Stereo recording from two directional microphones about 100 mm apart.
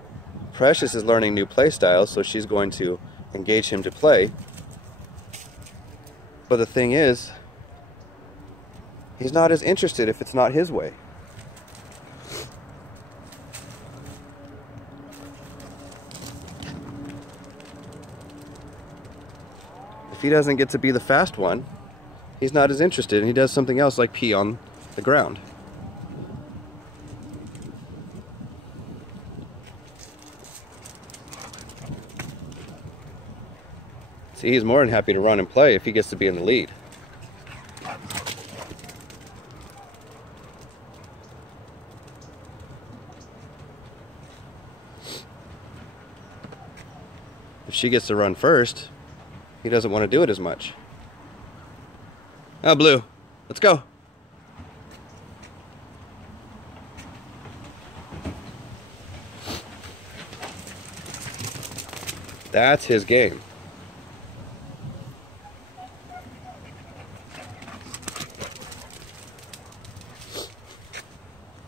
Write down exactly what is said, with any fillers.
Precious is learning new play styles, so she's going to engage him to play. But the thing is, he's not as interested if it's not his way. If he doesn't get to be the fast one, he's not as interested, and he does something else like pee on the ground. See, he's more than happy to run and play if he gets to be in the lead. If she gets to run first, he doesn't want to do it as much. Oh, Blue, let's go. That's his game.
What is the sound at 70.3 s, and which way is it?
Dog, 45° left (ahead or behind).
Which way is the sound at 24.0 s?
55° left (ahead or behind).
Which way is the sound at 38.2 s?
30° right (ahead or behind).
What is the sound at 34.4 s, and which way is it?
Speech, 80° left.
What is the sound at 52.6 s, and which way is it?
A man's voice, 70° left (ahead or behind).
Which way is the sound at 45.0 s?
55° left (ahead or behind).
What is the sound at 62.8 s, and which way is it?
Speech, 90° left.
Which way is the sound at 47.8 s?
55° left (ahead or behind).